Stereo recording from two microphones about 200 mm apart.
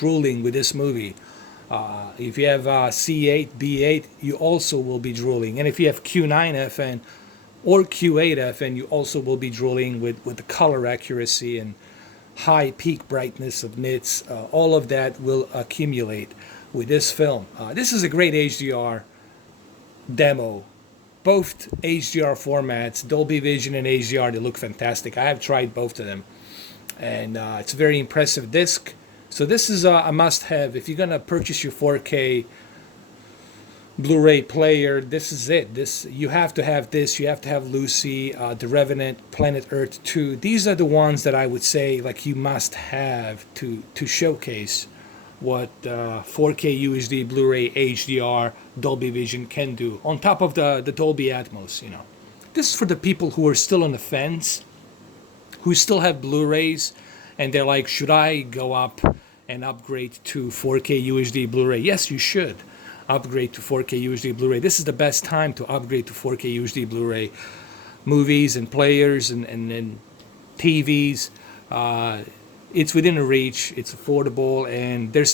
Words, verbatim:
drooling with this movie. Uh, if you have uh, C eight, B eight, you also will be drooling. And if you have Q nine F N or Q eight F N, you also will be drooling with, with the color accuracy and high peak brightness of nits. Uh, all of that will accumulate with this film. Uh, this is a great H D R demo. Both H D R formats, Dolby Vision and H D R, they look fantastic. I have tried both of them. And uh, it's a very impressive disc. So this is a, a must-have. If you're going to purchase your four K Blu-ray player, this is it. This you have to have this. You have to have Lucy, uh, The Revenant, Planet Earth two. These are the ones that I would say like you must have to, to showcase what uh, four K U H D, Blu-ray, H D R, Dolby Vision can do. On top of the, the Dolby Atmos, you know. This is for the people who are still on the fence, who still have Blu-rays, and they're like, should I go up and upgrade to four K U H D Blu-ray? Yes, you should upgrade to four K U H D Blu-ray. This is the best time to upgrade to four K U H D Blu-ray. Movies and players and, and, and T Vs, uh, it's within a reach, it's affordable, and there's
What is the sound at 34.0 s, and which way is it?
Speech, 55° left (ahead or behind).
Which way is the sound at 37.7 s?
55° left (ahead or behind).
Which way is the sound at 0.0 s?
55° left (ahead or behind).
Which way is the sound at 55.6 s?
55° left (ahead or behind).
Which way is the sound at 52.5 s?
55° left (ahead or behind).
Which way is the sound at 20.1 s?
55° left (ahead or behind).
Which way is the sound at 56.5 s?
45° left (ahead or behind).